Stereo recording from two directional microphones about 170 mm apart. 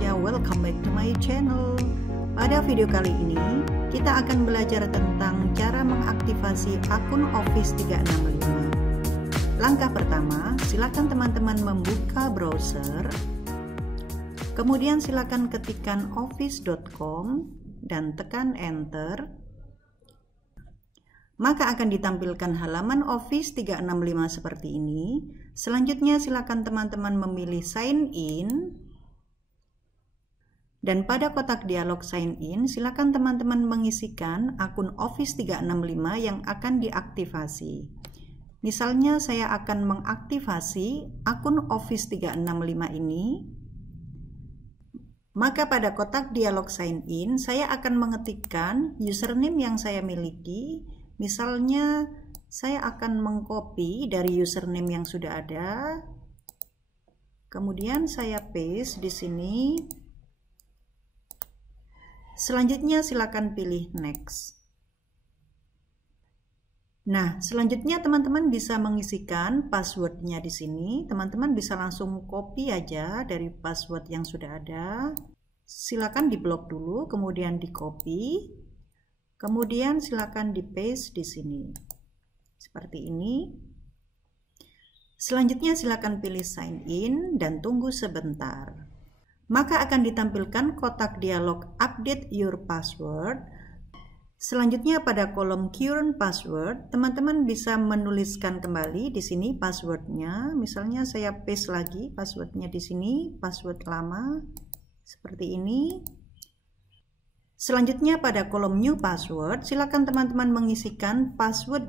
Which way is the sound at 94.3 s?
15° right (ahead or behind).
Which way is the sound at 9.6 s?
15° right (ahead or behind).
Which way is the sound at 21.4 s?
15° right (ahead or behind).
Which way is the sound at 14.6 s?
15° right (ahead or behind).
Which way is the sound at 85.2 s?
15° right (ahead or behind).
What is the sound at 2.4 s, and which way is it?
A woman's voice, 15° right (ahead or behind).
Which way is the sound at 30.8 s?
20° right (ahead or behind).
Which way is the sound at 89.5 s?
15° right (ahead or behind).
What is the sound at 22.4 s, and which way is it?
A woman's voice, 15° right (ahead or behind).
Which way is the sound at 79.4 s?
20° right (ahead or behind).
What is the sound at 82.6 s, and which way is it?
Speech, 20° right (ahead or behind).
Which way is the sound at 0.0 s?
15° right (ahead or behind).